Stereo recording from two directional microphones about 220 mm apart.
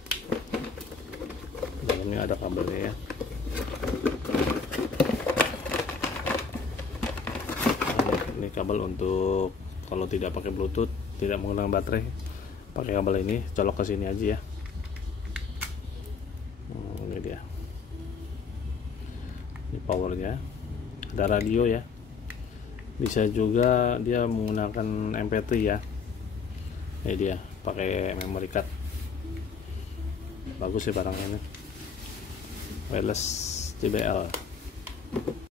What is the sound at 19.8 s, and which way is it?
Speech, 35° left (ahead or behind).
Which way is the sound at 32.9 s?
30° left (ahead or behind).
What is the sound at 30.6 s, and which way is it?
Speech, 35° left (ahead or behind).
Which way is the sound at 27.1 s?
35° left (ahead or behind).